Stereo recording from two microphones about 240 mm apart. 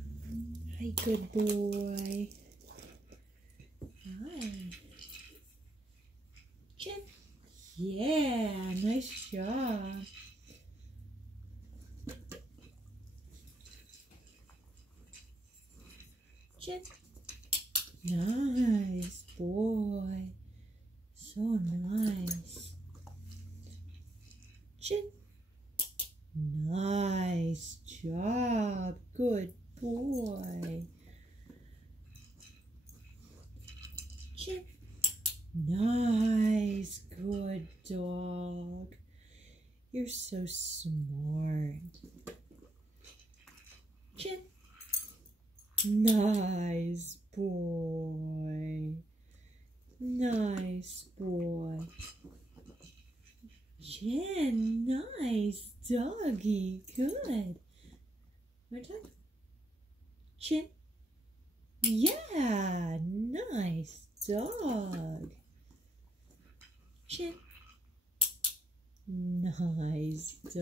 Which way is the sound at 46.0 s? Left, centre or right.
Right.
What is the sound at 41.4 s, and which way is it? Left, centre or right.
Speech, right.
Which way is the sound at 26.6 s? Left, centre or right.
Right.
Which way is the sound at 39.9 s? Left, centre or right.
Right.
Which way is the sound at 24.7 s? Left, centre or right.
Right.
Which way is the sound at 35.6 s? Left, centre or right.
Right.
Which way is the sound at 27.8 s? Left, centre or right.
Right.